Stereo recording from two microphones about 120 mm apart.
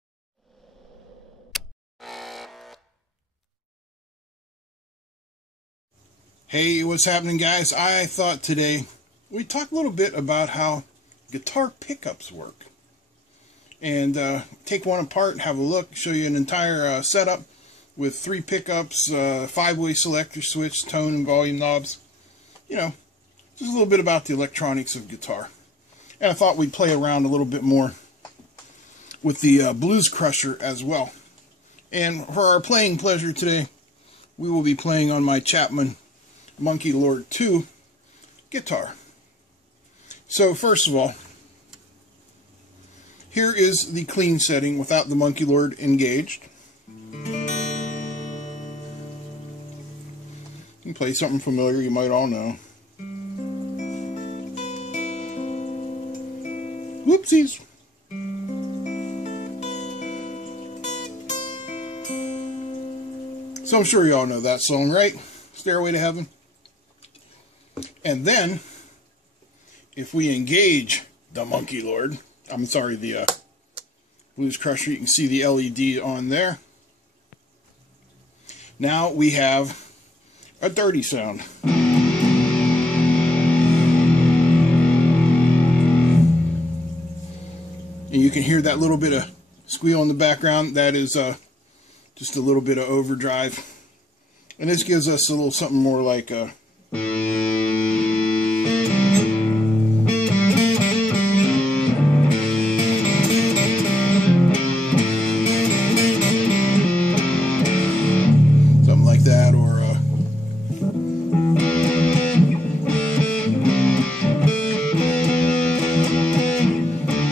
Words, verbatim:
Hey, what's happening, guys? I thought today we'd talk a little bit about how guitar pickups work. And uh, take one apart, have a look, show you an entire uh, setup with three pickups, uh, five-way selector switch, tone and volume knobs. You know, just a little bit about the electronics of guitar. And I thought we'd play around a little bit more with the uh, Blues Crusher as well. And for our playing pleasure today, we will be playing on my Chapman Monkey Lord two guitar. So first of all, here is the clean setting without the Monkey Lord engaged. You can play something familiar you might all know. Whoopsies. So I'm sure you all know that song, right? Stairway to Heaven. And then, if we engage the Monkey Lord, I'm sorry, the uh, Blues Crusher, you can see the L E D on there. Now we have a dirty sound. And you can hear that little bit of squeal in the background. That is uh, just a little bit of overdrive. And this gives us a little something more like a... something like that, or uh,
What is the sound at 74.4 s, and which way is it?
Speech, 90° left.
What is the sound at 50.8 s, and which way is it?
Speech, 85° left.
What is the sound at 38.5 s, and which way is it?
Speech, 75° left (ahead or behind).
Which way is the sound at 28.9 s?
90° left.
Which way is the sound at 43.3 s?
70° left (ahead or behind).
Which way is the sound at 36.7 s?
80° left.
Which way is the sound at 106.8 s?
10° left (ahead or behind).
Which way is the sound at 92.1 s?
65° left (ahead or behind).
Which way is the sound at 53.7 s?
80° left.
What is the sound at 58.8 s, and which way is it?
Music, 75° left (ahead or behind).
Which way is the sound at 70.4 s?
90° left.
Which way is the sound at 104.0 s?
10° left (ahead or behind).